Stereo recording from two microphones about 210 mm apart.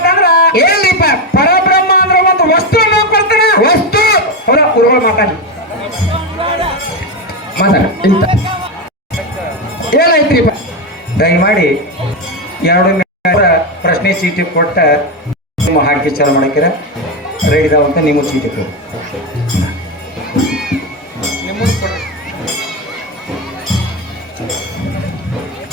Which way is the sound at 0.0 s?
45° left (ahead or behind).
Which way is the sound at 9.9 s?
45° left (ahead or behind).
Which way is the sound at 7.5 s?
45° left (ahead or behind).